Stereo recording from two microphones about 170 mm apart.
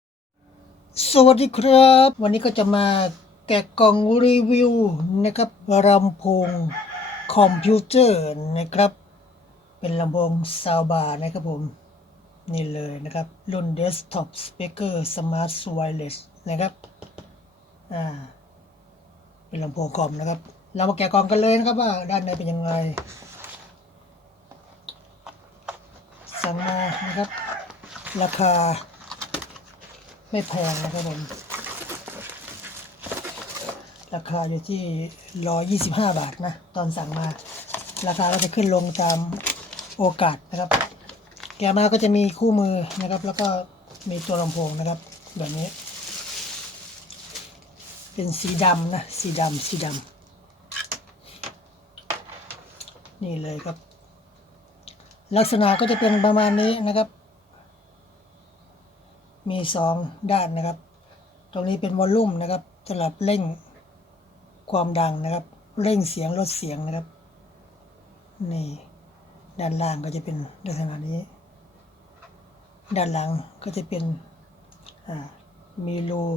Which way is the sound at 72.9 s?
40° left (ahead or behind).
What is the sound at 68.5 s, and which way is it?
Speech, 35° left (ahead or behind).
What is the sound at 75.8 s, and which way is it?
Speech, 35° left (ahead or behind).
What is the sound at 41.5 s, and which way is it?
Speech, 40° left (ahead or behind).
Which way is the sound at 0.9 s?
35° left (ahead or behind).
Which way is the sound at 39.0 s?
15° left (ahead or behind).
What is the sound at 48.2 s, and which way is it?
Speech, 35° left (ahead or behind).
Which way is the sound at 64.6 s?
35° left (ahead or behind).